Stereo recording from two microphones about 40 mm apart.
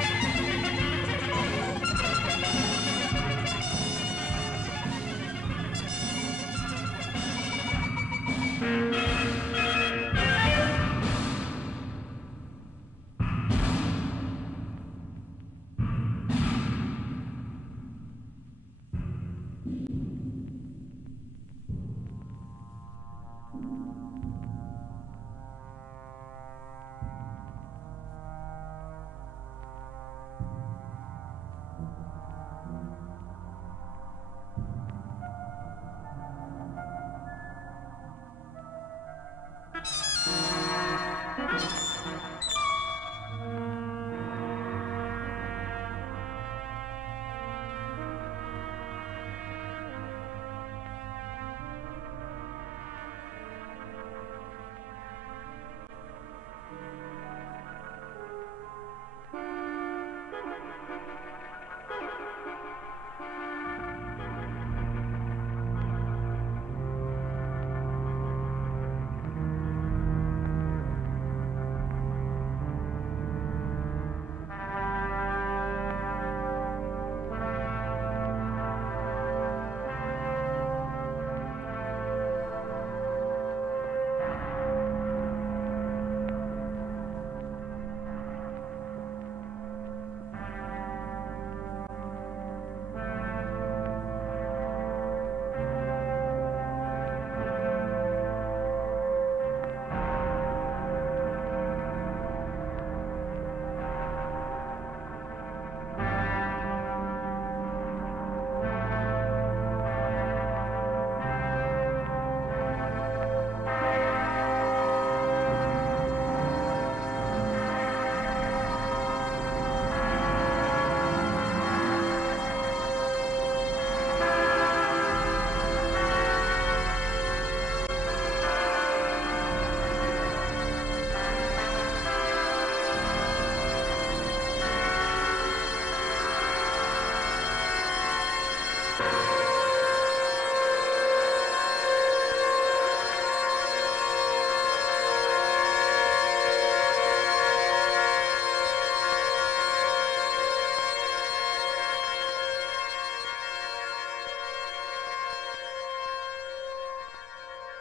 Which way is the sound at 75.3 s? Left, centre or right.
Left.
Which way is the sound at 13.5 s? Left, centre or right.
Right.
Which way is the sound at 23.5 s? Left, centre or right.
Right.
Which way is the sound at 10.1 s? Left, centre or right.
Centre.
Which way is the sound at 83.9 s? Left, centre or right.
Left.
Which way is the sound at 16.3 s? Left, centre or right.
Right.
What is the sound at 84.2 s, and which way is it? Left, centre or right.
Gong, left.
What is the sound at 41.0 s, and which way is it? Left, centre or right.
Music, centre.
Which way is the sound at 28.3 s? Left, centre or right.
Centre.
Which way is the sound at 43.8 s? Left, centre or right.
Centre.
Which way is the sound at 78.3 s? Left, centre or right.
Centre.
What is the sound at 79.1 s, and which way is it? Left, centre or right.
Music, left.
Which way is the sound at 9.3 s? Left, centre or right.
Right.